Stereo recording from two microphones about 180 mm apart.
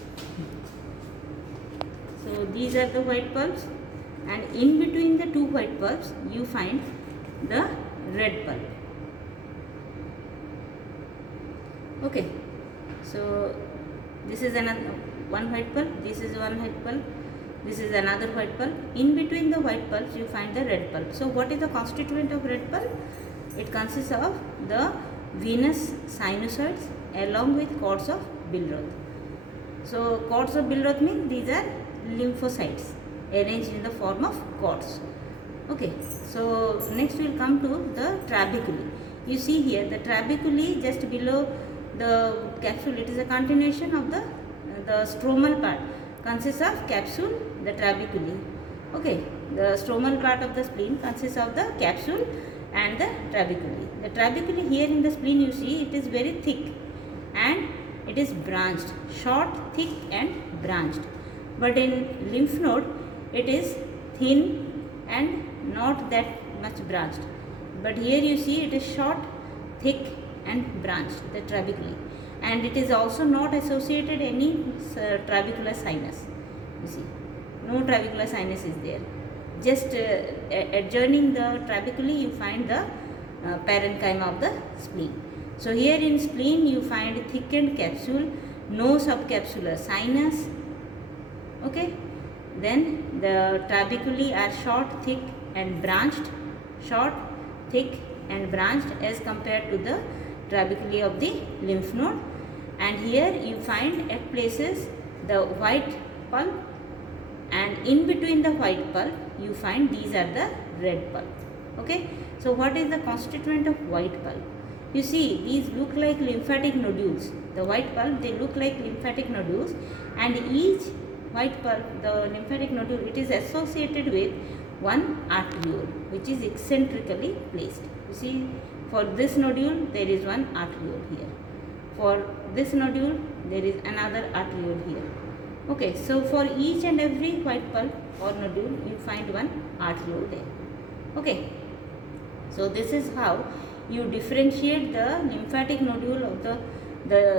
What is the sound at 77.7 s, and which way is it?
A woman's voice, 90° left.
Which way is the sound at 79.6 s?
70° left (ahead or behind).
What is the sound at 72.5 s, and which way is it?
A woman's voice, 80° left.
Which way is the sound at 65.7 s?
85° left.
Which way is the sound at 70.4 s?
75° left (ahead or behind).